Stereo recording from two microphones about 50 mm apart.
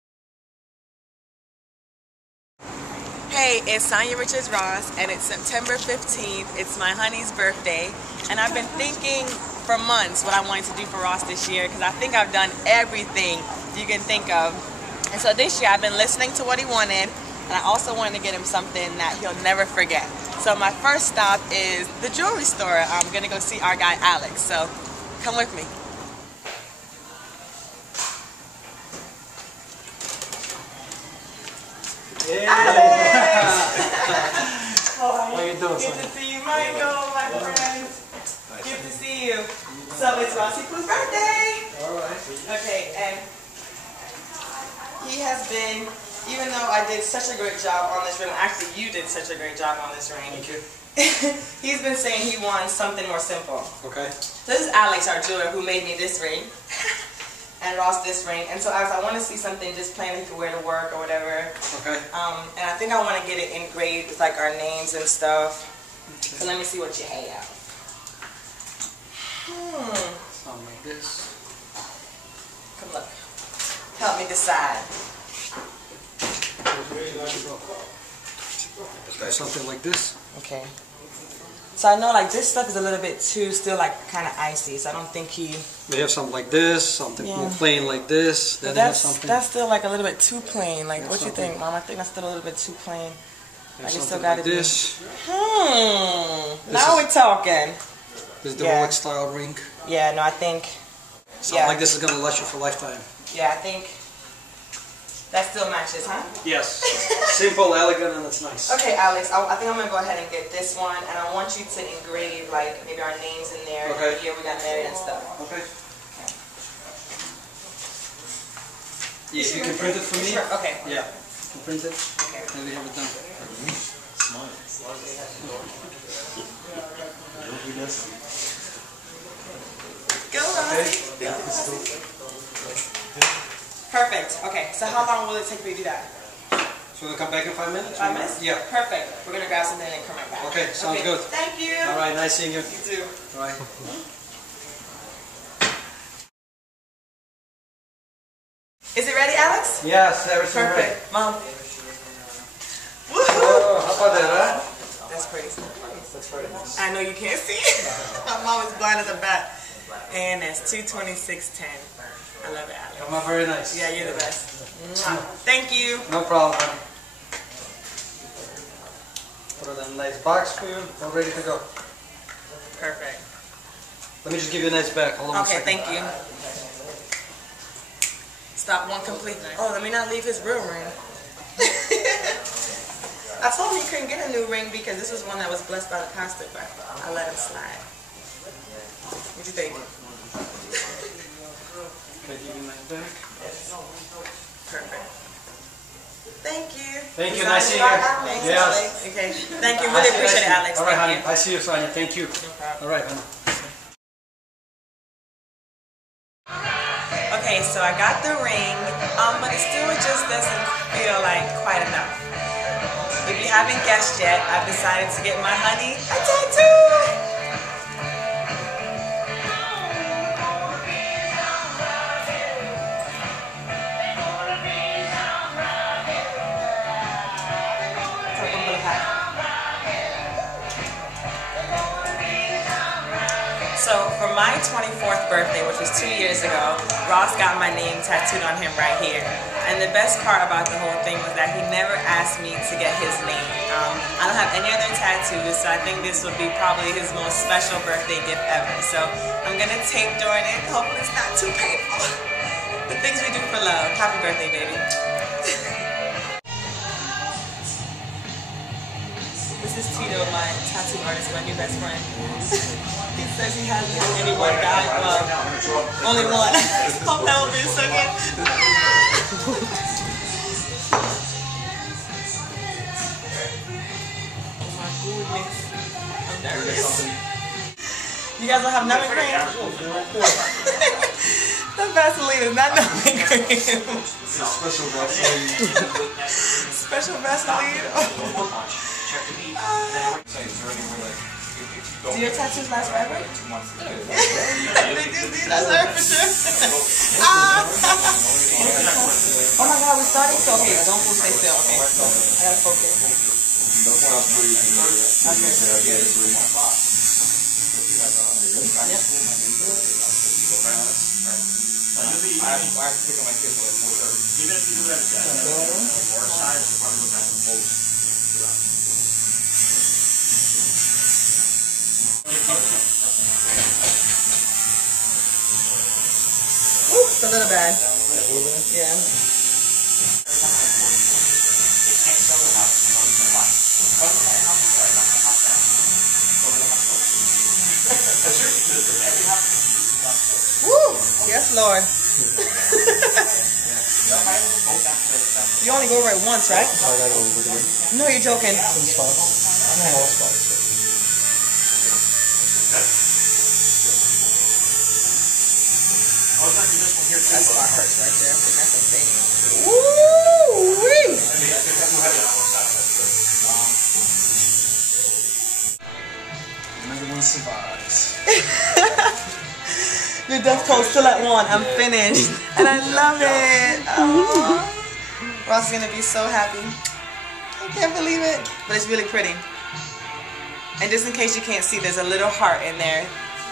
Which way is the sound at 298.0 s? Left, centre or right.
Centre.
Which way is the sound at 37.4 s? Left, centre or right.
Centre.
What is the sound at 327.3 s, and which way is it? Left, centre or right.
Speech, centre.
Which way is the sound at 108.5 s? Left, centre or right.
Centre.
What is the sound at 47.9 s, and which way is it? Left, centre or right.
A woman's voice, centre.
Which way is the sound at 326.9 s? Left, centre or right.
Centre.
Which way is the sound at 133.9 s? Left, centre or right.
Centre.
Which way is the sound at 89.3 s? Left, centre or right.
Centre.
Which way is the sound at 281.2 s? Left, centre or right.
Right.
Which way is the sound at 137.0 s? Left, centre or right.
Centre.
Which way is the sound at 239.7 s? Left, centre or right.
Centre.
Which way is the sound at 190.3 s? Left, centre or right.
Centre.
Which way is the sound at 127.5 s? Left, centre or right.
Centre.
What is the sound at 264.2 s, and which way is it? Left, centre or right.
Music, centre.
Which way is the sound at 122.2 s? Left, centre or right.
Centre.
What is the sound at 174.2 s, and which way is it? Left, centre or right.
Speech, centre.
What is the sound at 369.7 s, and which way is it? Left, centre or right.
A woman's voice, centre.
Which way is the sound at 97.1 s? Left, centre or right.
Right.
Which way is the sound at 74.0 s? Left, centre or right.
Centre.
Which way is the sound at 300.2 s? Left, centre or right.
Centre.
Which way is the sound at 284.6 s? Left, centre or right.
Centre.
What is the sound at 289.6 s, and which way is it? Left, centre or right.
Music, centre.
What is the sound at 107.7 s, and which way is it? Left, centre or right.
Speech, centre.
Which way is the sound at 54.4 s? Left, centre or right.
Centre.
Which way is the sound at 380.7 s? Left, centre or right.
Centre.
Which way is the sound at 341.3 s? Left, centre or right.
Centre.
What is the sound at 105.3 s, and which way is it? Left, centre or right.
Speech, centre.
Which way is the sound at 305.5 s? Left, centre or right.
Centre.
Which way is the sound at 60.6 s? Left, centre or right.
Centre.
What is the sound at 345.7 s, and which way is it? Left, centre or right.
Speech, centre.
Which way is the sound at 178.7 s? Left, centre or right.
Centre.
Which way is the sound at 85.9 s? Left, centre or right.
Centre.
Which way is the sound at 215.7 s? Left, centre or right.
Centre.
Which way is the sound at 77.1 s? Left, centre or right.
Centre.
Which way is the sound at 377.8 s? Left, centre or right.
Centre.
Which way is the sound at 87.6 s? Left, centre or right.
Centre.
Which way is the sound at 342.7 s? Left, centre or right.
Centre.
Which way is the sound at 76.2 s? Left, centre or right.
Centre.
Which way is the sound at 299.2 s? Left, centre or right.
Centre.